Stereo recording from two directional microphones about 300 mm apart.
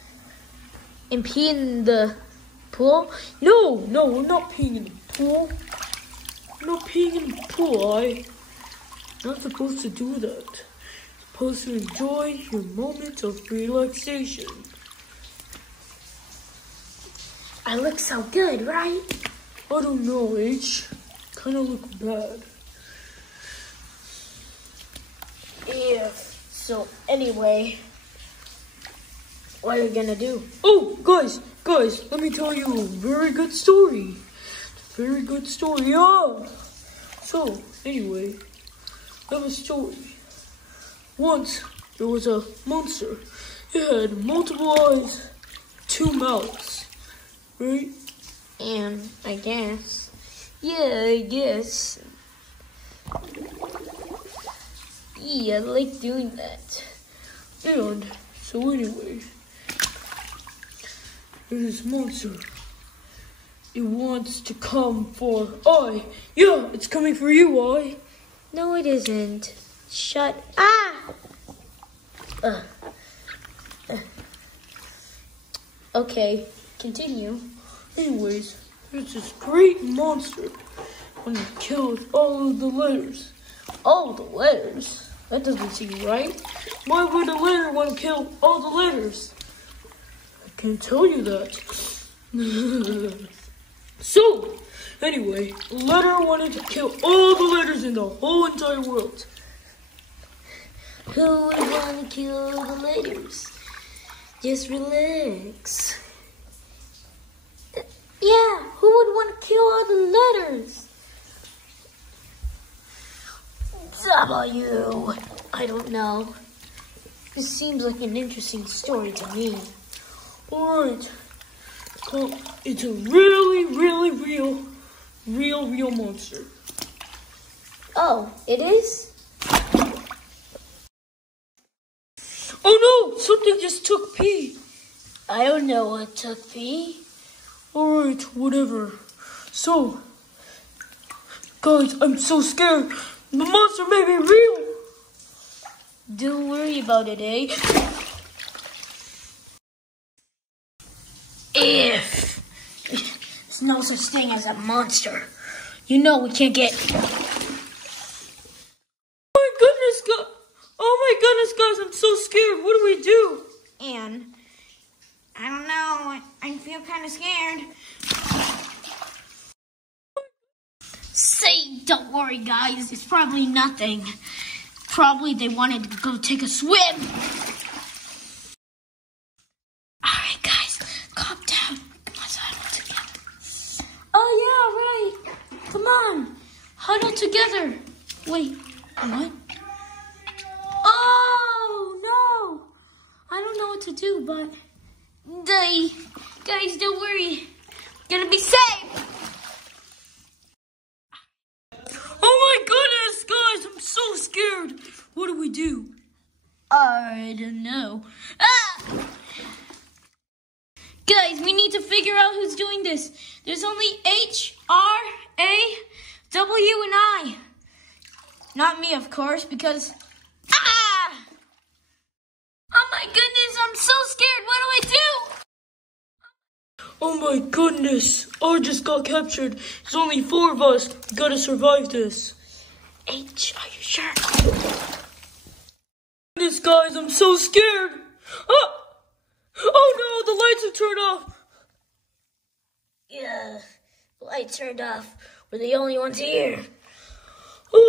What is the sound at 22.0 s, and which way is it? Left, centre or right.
Speech, centre.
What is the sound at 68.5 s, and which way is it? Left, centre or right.
Speech, centre.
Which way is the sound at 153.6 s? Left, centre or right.
Centre.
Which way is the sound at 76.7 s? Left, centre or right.
Centre.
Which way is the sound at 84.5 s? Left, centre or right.
Centre.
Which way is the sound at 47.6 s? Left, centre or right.
Centre.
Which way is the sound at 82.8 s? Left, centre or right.
Right.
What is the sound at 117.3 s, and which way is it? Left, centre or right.
A woman's voice, centre.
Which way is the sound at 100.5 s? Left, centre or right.
Centre.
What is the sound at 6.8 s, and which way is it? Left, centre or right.
Speech, centre.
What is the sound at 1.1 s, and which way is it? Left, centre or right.
Speech, centre.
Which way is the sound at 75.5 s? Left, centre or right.
Centre.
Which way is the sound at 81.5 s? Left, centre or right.
Centre.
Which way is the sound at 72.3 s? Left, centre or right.
Centre.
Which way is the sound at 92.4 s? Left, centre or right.
Centre.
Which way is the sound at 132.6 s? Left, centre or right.
Centre.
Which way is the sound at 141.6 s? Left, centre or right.
Centre.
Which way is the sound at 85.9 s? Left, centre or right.
Centre.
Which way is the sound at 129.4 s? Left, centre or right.
Centre.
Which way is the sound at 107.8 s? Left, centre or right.
Centre.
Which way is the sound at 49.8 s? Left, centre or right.
Centre.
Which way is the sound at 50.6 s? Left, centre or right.
Centre.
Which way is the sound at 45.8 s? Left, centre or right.
Centre.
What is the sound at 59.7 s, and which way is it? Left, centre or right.
Splash, centre.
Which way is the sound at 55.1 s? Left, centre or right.
Centre.